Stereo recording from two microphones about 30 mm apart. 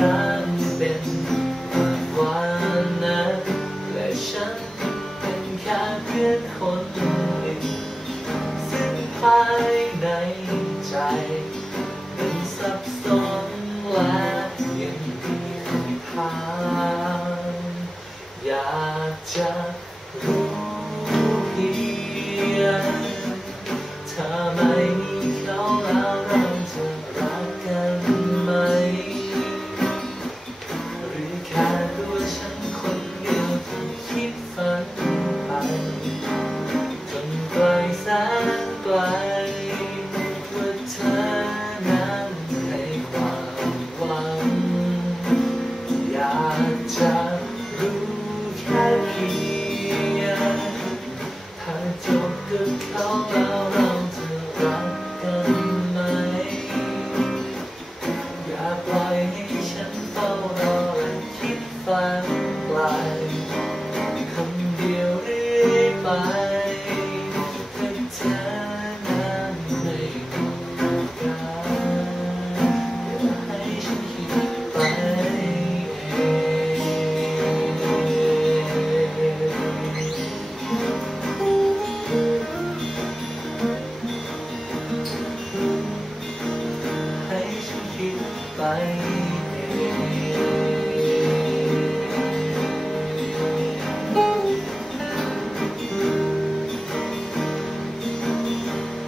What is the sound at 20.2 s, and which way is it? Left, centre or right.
Music, centre.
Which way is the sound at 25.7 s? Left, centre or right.
Centre.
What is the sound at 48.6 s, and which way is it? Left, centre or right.
Music, centre.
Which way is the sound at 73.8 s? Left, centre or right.
Centre.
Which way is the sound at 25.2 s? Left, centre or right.
Left.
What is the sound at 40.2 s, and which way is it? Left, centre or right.
Music, centre.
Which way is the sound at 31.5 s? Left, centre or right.
Centre.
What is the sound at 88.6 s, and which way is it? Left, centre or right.
Music, centre.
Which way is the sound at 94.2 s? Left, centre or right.
Centre.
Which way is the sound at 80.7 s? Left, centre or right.
Centre.